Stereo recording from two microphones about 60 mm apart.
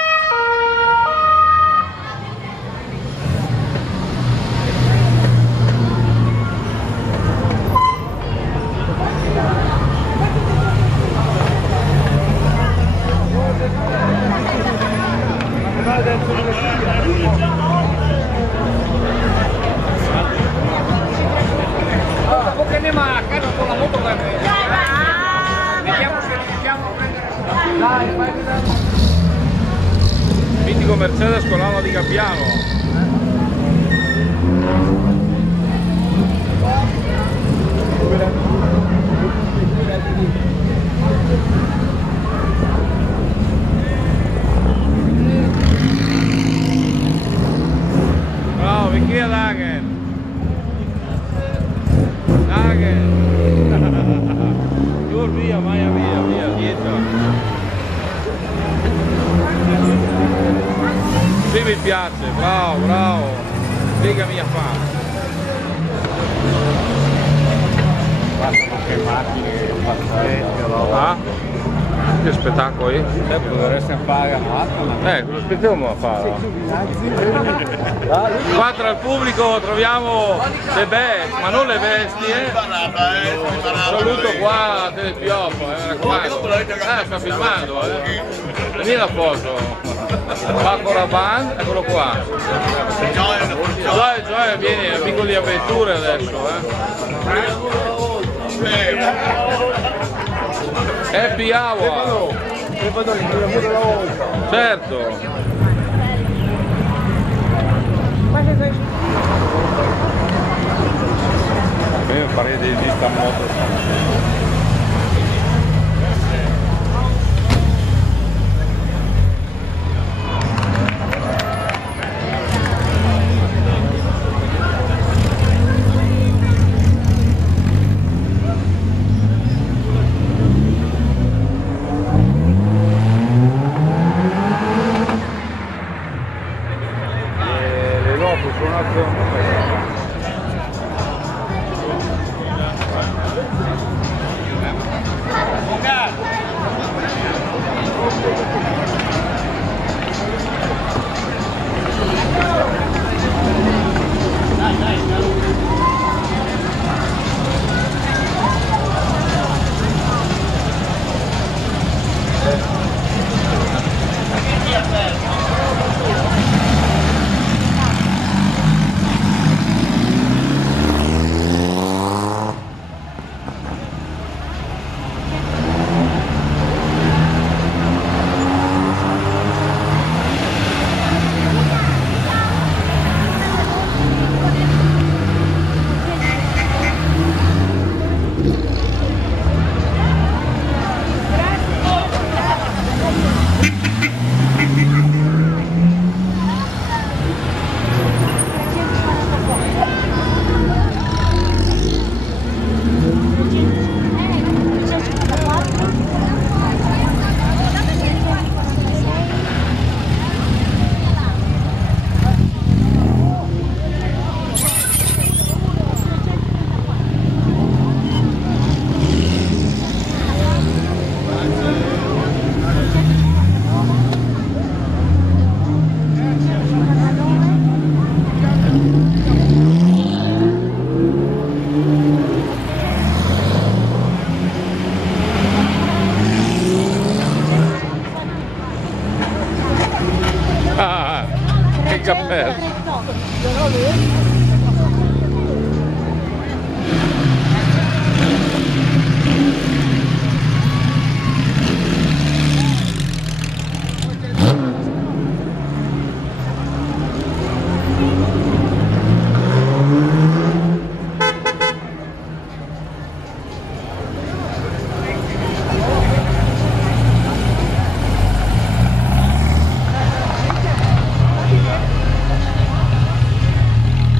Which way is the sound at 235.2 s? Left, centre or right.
Centre.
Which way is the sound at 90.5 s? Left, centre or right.
Centre.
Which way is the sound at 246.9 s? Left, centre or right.
Centre.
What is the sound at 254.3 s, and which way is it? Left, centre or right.
Vehicle, centre.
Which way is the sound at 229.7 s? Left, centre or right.
Centre.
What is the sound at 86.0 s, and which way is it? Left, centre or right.
Speech, centre.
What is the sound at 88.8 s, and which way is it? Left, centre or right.
Speech, centre.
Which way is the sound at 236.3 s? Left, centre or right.
Centre.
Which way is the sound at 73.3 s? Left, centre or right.
Left.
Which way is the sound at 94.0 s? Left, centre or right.
Centre.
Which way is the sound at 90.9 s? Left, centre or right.
Centre.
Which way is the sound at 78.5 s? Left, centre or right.
Centre.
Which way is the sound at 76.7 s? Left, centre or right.
Left.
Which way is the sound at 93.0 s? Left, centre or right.
Centre.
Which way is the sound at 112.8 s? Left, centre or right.
Left.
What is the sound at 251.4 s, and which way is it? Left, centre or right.
Vehicle, centre.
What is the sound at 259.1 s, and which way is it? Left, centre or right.
Vehicle, right.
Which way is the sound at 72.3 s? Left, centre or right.
Centre.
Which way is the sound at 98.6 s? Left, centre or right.
Centre.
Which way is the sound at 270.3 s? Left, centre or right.
Centre.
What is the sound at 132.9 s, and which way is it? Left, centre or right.
Vehicle, centre.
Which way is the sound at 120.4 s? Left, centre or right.
Centre.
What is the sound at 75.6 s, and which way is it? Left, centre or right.
Speech, centre.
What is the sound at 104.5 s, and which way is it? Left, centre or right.
Speech, centre.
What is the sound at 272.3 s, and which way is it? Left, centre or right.
Vehicle, centre.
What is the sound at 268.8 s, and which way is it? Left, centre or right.
Vehicle, right.